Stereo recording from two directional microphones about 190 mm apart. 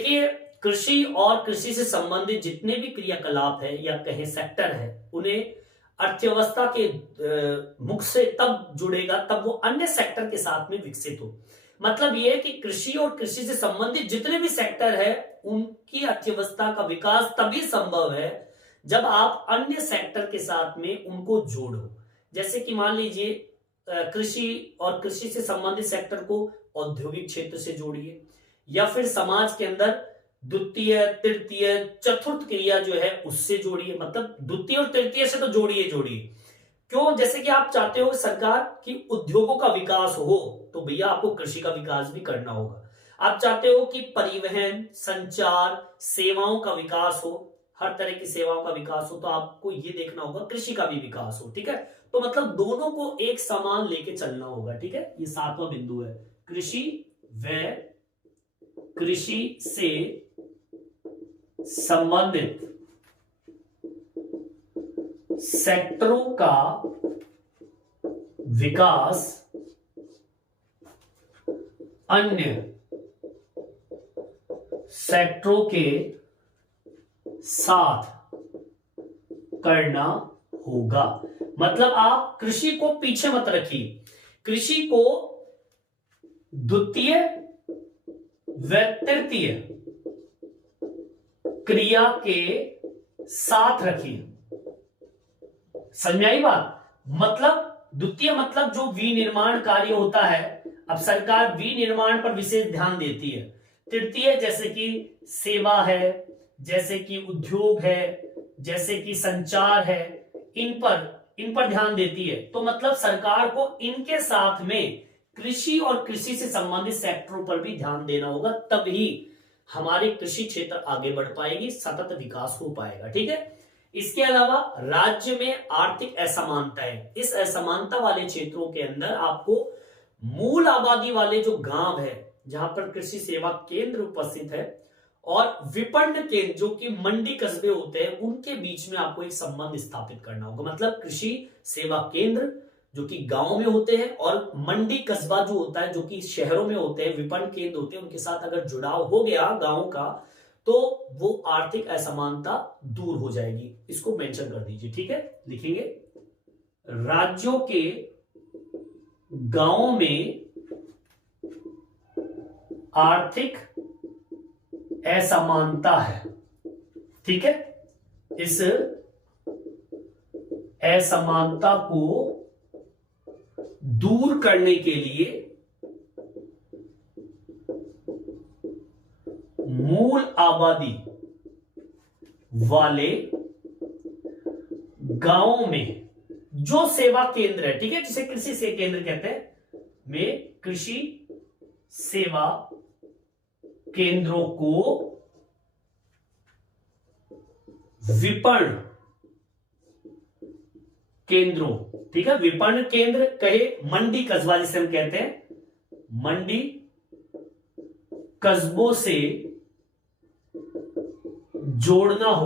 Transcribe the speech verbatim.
देखिए, कृषि और कृषि से संबंधित जितने भी क्रियाकलाप है या कहें सेक्टर है, उन्हें अर्थव्यवस्था के मुख से तब जुड़ेगा तब वो अन्य सेक्टर के साथ में विकसित हो। मतलब ये है कि कृषि और कृषि से संबंधित जितने भी सेक्टर है उनकी अर्थव्यवस्था का विकास तभी संभव है जब आप अन्य सेक्टर के साथ में उनको जोड़ो। जैसे कि मान लीजिए कृषि और कृषि से संबंधित सेक्टर को औद्योगिक क्षेत्र से जोड़िए, या फिर समाज के अंदर द्वितीय तृतीय चतुर्थ क्रिया जो है उससे जोड़िए। मतलब द्वितीय और तृतीय से तो जोड़िए जोड़िए क्यों? जैसे कि आप चाहते हो सरकार की उद्योगों का विकास हो, तो भैया आपको कृषि का विकास भी करना होगा। आप चाहते हो कि परिवहन, संचार, सेवाओं का विकास हो, हर तरह की सेवाओं का विकास हो, तो आपको ये देखना होगा कृषि का भी विकास हो। ठीक है, तो मतलब दोनों को एक समान लेके चलना होगा। ठीक है, ये सातवां बिंदु है, कृषि व कृषि से संबंधित सेक्टरों का विकास अन्य सेक्टरों के साथ करना होगा। मतलब आप कृषि को पीछे मत रखिए, कृषि को द्वितीय व तृतीय क्रिया के साथ रखिए। समझ आई बात? मतलब द्वितीय मतलब जो विनिर्माण कार्य होता है, अब सरकार विनिर्माण पर विशेष ध्यान देती है। तृतीय जैसे कि सेवा है, जैसे कि उद्योग है, जैसे कि संचार है, इन पर इन पर ध्यान देती है। तो मतलब सरकार को इनके साथ में कृषि और कृषि से संबंधित सेक्टरों पर भी ध्यान देना होगा, तभी हमारे कृषि क्षेत्र आगे बढ़ पाएगी, सतत विकास हो पाएगा। ठीक है, इसके अलावा राज्य में आर्थिक असमानता है, इस असमानता वाले क्षेत्रों के अंदर आपको मूल आबादी वाले जो गांव है जहां पर कृषि सेवा केंद्र उपस्थित है और विपणन केंद्र जो कि मंडी कस्बे होते हैं, उनके बीच में आपको एक संबंध स्थापित करना होगा। मतलब कृषि सेवा केंद्र जो कि गांव में होते हैं और मंडी कस्बा जो होता है जो कि शहरों में होते हैं, विपणन केंद्र होते हैं, उनके साथ अगर जुड़ाव हो गया गांव का, तो वो आर्थिक असमानता दूर हो जाएगी। इसको मेंशन कर दीजिए। ठीक है, लिखेंगे राज्यों के गांवों में आर्थिक असमानता है। ठीक है, इस असमानता को दूर करने के लिए मूल आबादी वाले गांवों में जो सेवा केंद्र है, ठीक है, जिसे कृषि से केंद्र कहते हैं, में कृषि सेवा केंद्रों को विपणन केंद्रों, ठीक है, विपणन केंद्र कहे मंडी कस्बा जिसे हम कहते हैं, मंडी कस्बों से जोड़ना हो।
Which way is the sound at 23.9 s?
20° left (ahead or behind).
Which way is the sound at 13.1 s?
20° left (ahead or behind).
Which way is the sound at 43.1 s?
20° left (ahead or behind).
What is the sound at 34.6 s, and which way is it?
Speech, 20° left (ahead or behind).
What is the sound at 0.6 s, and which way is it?
Speech, 15° left (ahead or behind).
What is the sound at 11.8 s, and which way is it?
Speech, 20° left (ahead or behind).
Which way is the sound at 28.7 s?
20° left (ahead or behind).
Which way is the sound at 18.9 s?
20° left (ahead or behind).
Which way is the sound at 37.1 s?
20° left (ahead or behind).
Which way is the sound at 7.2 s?
15° left (ahead or behind).